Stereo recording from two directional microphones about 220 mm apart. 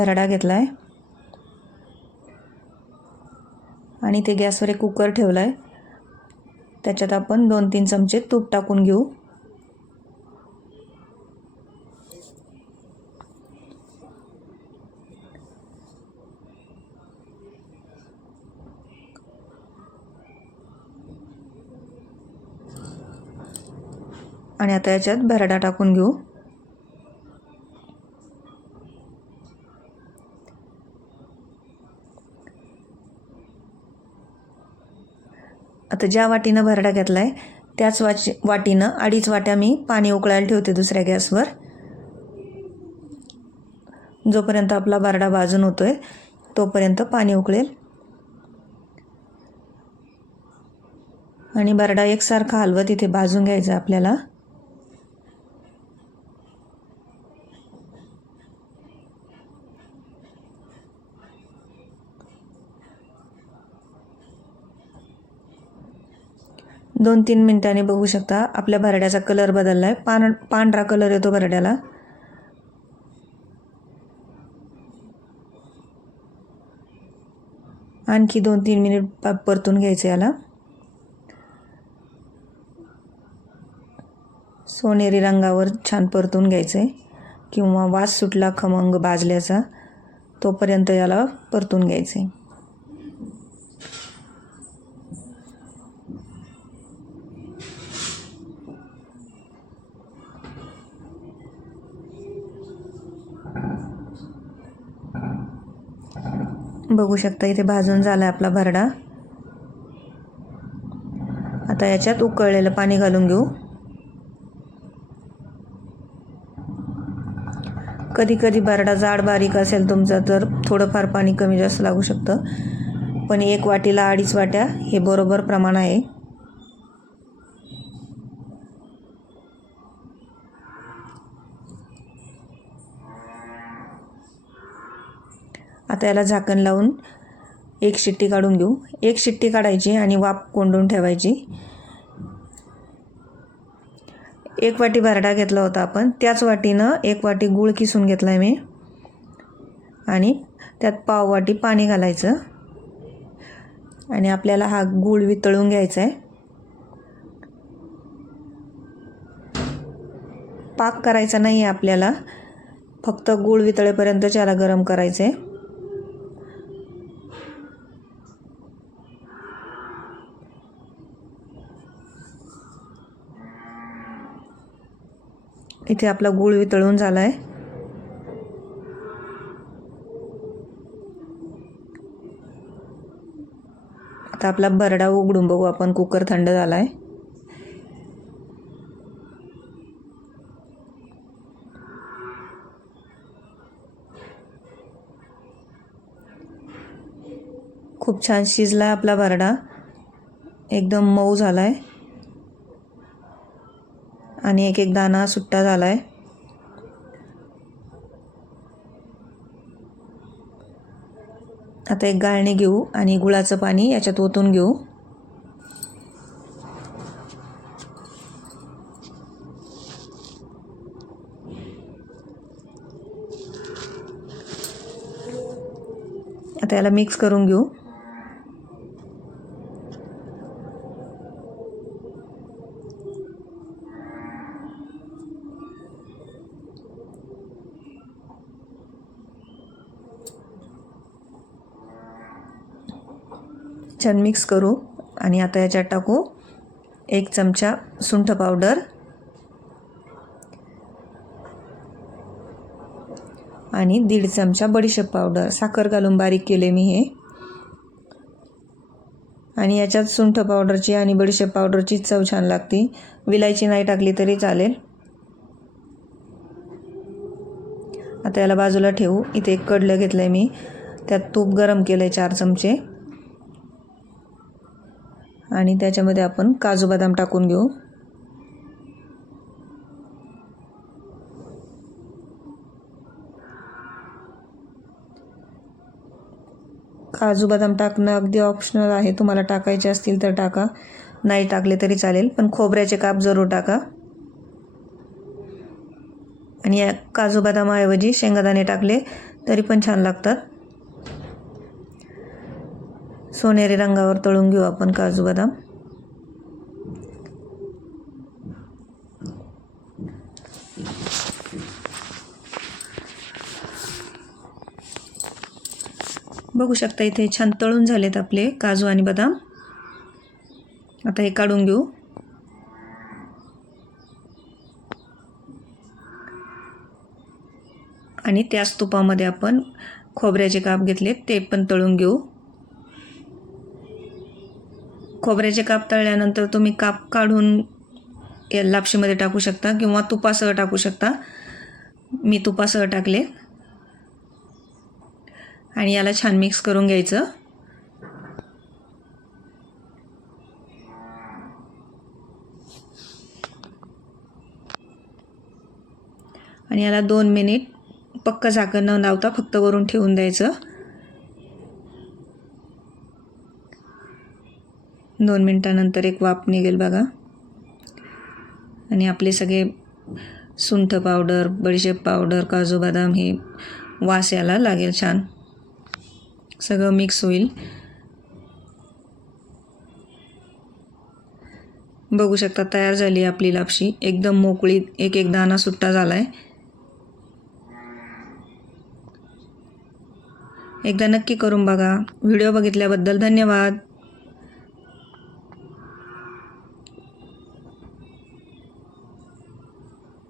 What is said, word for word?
खरडा घेतला आहे आणि ते गॅसवर एक कुकर ठेवला आहे. त्याच्यात आपण दोन तीन चमचे तूप टाकून घेऊ. आणि आता याच्यात भरडा टाकून घेऊ. आता ज्या वाटीनं भरडा घेतला आहे त्याच वाची वाटीनं अडीच वाट्या मी पाणी उकळायला ठेवते दुसऱ्या गॅसवर, जोपर्यंत आपला भरडा भाजून होतोय तोपर्यंत पाणी उकळेल. आणि भरडा एकसारखा हलवत इथे भाजून घ्यायचा आपल्याला. दोन तीन मिनिटांनी बघू शकता आपल्या भरड्याचा कलर बदलला आहे. पान पांढरा कलर येतो भरड्याला. आणखी दोन तीन मिनिट परतून घ्यायचे याला. सोनेरी रंगावर छान परतून घ्यायचे किंवा वास सुटला खमंग भाजल्याचा तोपर्यंत याला परतून घ्यायचे. बघू शकता इथे भाजून झाला आपला भरडा. आता याच्यात उकळलेलं पाणी घालून घेऊ. कधी कधी भरडा जाड बारीक असेल तुमचा तर थोडंफार पाणी कमी जास्त लागू शकतं, पण एक वाटीला अडीच वाट्या हे बरोबर प्रमाण आहे. आता याला झाकण लावून एक शिट्टी काढून घेऊ. एक शिट्टी काढायची आणि वाफ कोंडून ठेवायची. एक वाटी भरडा घेतला होता आपण, त्याच वाटीनं एक वाटी गूळ किसून घेतला आहे मी आणि त्यात पाव वाटी पाणी घालायचं आणि आपल्याला हा गूळ वितळून घ्यायचा आहे. पाक करायचा नाही आहे आपल्याला, फक्त गूळ वितळेपर्यंत त्याला गरम करायचं आहे. इथे आपला गूळ वितळून झाला आहे. आता आपला भरडा उघडून बघू आपण. कुकर थंड झाला आहे. खूप छान शिजला आहे आपला भरडा, एकदम मऊ झाला आहे. आणि एक एक दाणा सुट्टा झाला आहे. आता एक गाळणी घेऊ आणि गुळाचं पाणी याच्यात ओतून घेऊ. आता याला मिक्स करून घेऊ. छान मिक्स करू आणि आता याच्यात टाकू एक चमचा सुंठ पावडर आणि दीड चमचा बडीशेप पावडर. साखर घालून बारीक केले मी हे. आणि याच्यात सुंठ पावडरची आणि बडीशेप पावडरची चव छान लागते. विलायची नाही टाकली तरी चालेल. आता याला बाजूला ठेवू. इथे एक कडलं घेतलं आहे मी, त्यात तूप गरम केलं आहे चार चमचे आणि त्याच्यामध्ये आपण काजू बदाम टाकून घेऊ. काजू बदाम टाकणं अगदी ऑप्शनल आहे. तुम्हाला टाकायचे असतील तर टाका, नाही टाकले तरी चालेल, पण खोबऱ्याचे काप जरूर टाका. आणि या काजू बदामाऐवजी शेंगदाणे टाकले तरी पण छान लागतात. सोनेरी रंगावर तळून घेऊ आपण काजू बदाम. बघू शकता इथे छान तळून झालेत आपले काजू आणि बदाम. आता हे काढून घेऊ. आणि त्याच तुपामध्ये आपण खोबऱ्याचे काप घेतले ते पण तळून घेऊ. खोबऱ्याचे काप तळल्यानंतर तुम्ही काप काढून या लापशीमध्ये टाकू शकता किंवा तुपासह टाकू शकता. मी तुपासह टाकले. आणि याला छान मिक्स करून घ्यायचं. आणि याला दोन मिनिट पक्क झाकण न लावता फक्त वरून ठेवून द्यायचं. दोन मिनटानंतर एक वाफ निघेल बघा. आणि आपले सगळे सुंठ पावडर, बडीशेप पावडर, काजू बदाम हे वास याला लागेल. छान सगळं मिक्स होईल. बघू शकता तयार झाली आपली लापशी. एकदम मोकळी, एक एक दाणा सुट्टा झाला आहे. एकदा नक्की करून बघा. व्हिडिओ बघितल्याबद्दल धन्यवाद.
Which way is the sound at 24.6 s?
10° left (ahead or behind).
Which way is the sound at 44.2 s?
10° left (ahead or behind).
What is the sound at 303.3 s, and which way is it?
Speech, 10° left (ahead or behind).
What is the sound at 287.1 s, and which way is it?
Speech, 10° left (ahead or behind).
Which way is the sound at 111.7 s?
10° left (ahead or behind).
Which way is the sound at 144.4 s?
10° left (ahead or behind).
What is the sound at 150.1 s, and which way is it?
Speech, 10° left (ahead or behind).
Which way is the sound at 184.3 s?
10° left (ahead or behind).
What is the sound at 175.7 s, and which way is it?
Speech, 10° left (ahead or behind).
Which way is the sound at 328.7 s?
5° left (ahead or behind).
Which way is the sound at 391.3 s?
Centre (ahead or behind).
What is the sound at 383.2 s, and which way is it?
Speech, centre (ahead or behind).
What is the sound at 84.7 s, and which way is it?
Speech, 5° left (ahead or behind).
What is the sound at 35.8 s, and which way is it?
A woman's voice, 10° left (ahead or behind).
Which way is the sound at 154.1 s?
10° left (ahead or behind).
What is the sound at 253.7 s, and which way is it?
Speech, 10° left (ahead or behind).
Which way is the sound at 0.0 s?
10° left (ahead or behind).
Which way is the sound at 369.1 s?
Centre (ahead or behind).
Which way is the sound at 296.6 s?
10° left (ahead or behind).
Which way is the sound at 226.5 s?
10° left (ahead or behind).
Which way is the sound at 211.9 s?
10° left (ahead or behind).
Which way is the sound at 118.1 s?
10° left (ahead or behind).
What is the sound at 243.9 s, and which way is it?
Speech, 10° left (ahead or behind).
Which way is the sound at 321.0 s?
5° left (ahead or behind).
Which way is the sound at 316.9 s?
Centre (ahead or behind).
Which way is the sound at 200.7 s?
10° left (ahead or behind).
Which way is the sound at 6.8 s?
10° left (ahead or behind).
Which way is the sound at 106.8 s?
10° left (ahead or behind).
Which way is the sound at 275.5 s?
10° left (ahead or behind).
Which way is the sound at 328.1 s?
5° left (ahead or behind).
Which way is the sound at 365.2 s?
5° left (ahead or behind).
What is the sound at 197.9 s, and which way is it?
A woman's voice, 10° left (ahead or behind).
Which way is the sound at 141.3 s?
10° left (ahead or behind).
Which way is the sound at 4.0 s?
10° left (ahead or behind).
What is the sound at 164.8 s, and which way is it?
Speech, 10° left (ahead or behind).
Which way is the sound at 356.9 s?
Centre (ahead or behind).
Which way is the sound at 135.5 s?
5° left (ahead or behind).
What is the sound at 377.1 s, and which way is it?
Speech, centre (ahead or behind).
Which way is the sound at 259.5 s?
10° left (ahead or behind).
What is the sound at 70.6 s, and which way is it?
Speech, 10° left (ahead or behind).